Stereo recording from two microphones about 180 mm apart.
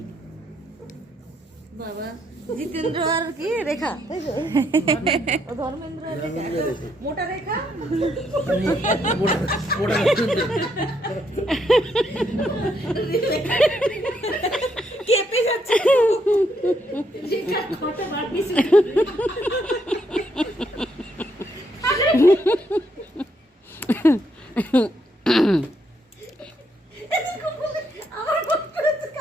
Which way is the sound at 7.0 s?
60° right (ahead or behind).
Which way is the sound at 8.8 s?
45° left (ahead or behind).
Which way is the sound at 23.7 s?
10° left (ahead or behind).